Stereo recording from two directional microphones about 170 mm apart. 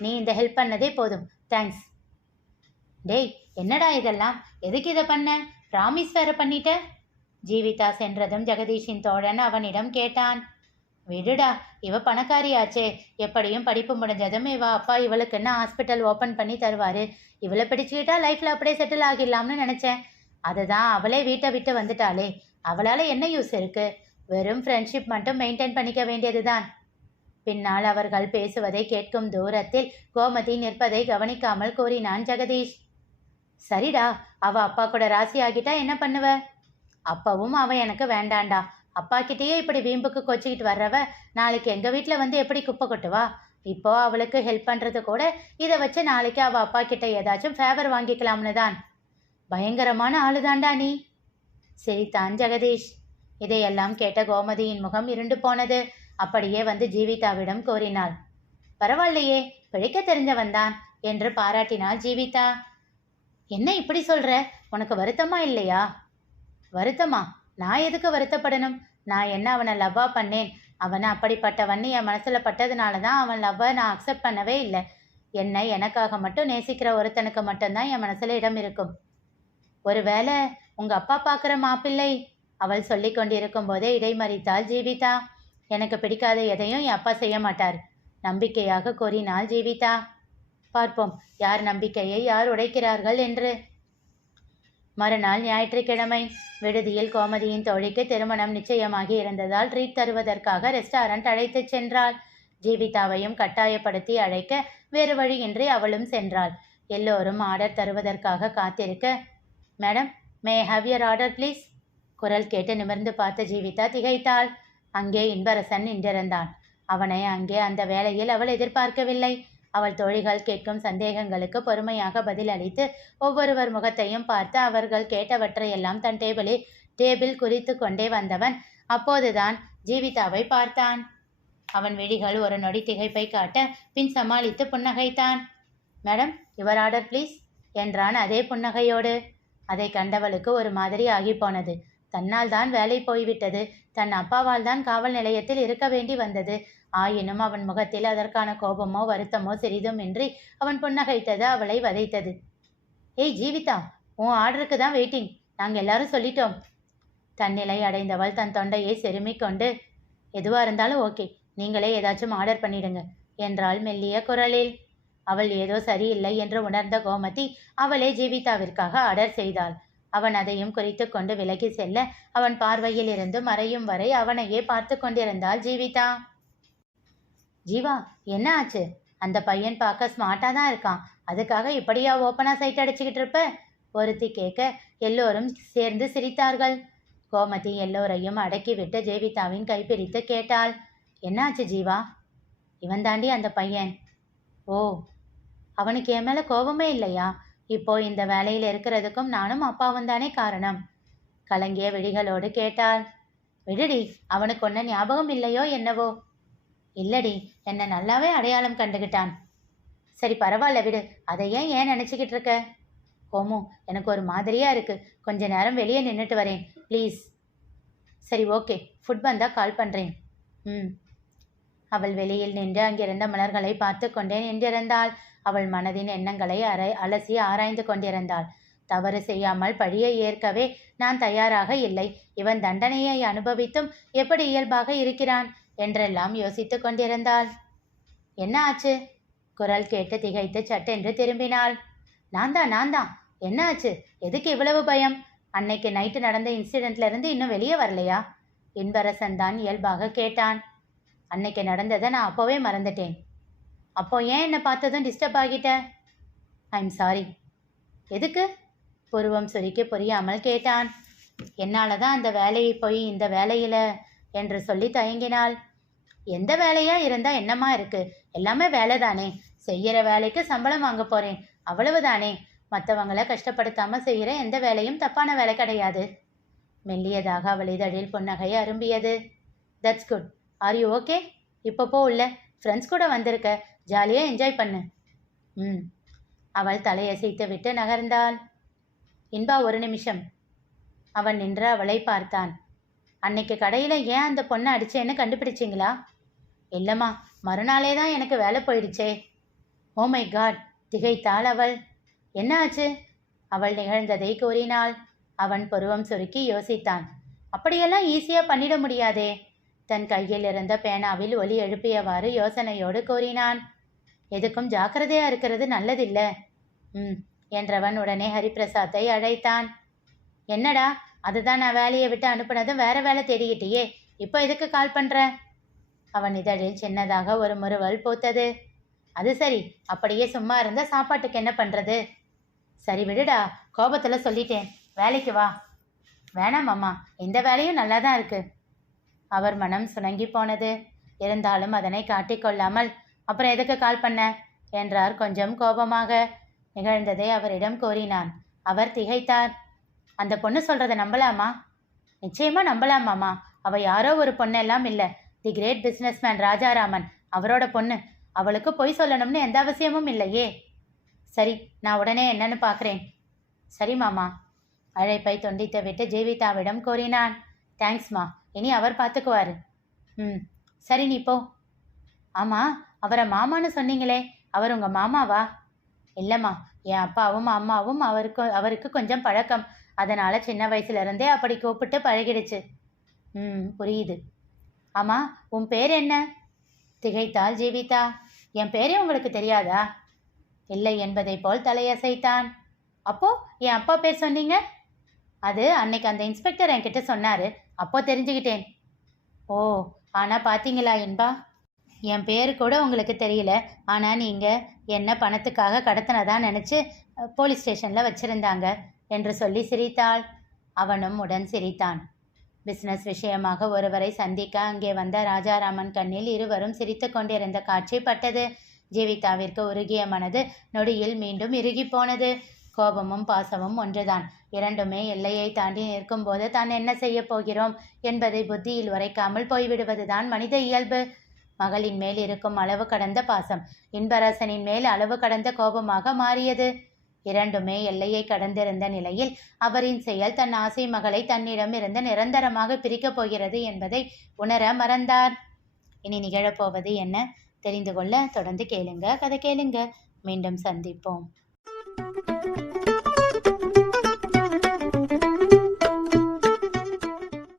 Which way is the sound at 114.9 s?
10° left (ahead or behind).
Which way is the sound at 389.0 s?
20° left (ahead or behind).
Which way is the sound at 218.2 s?
10° left (ahead or behind).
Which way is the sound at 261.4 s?
25° left (ahead or behind).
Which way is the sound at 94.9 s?
10° left (ahead or behind).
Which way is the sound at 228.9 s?
10° left (ahead or behind).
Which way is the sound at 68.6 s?
15° left (ahead or behind).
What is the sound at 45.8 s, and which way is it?
A woman's voice, 10° left (ahead or behind).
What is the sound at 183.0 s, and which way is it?
A woman's voice, 15° left (ahead or behind).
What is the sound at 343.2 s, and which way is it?
A woman's voice, 10° left (ahead or behind).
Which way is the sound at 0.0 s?
10° left (ahead or behind).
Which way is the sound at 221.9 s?
10° left (ahead or behind).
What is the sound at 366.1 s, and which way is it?
A woman's voice, 15° left (ahead or behind).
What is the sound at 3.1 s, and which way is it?
A woman's voice, 15° left (ahead or behind).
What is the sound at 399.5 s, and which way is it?
A woman's voice, 20° left (ahead or behind).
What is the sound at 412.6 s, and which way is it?
A woman's voice, 15° left (ahead or behind).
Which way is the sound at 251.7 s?
15° left (ahead or behind).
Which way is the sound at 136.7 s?
10° left (ahead or behind).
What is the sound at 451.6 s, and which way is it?
Mandolin, centre (ahead or behind).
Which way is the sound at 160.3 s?
10° left (ahead or behind).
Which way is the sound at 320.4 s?
15° left (ahead or behind).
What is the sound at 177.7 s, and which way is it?
A woman's voice, 15° left (ahead or behind).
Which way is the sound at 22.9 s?
20° left (ahead or behind).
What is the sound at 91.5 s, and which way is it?
Speech, 15° left (ahead or behind).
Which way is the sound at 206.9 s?
15° left (ahead or behind).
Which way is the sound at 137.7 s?
15° left (ahead or behind).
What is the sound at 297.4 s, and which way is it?
A woman's voice, 20° left (ahead or behind).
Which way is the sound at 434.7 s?
15° left (ahead or behind).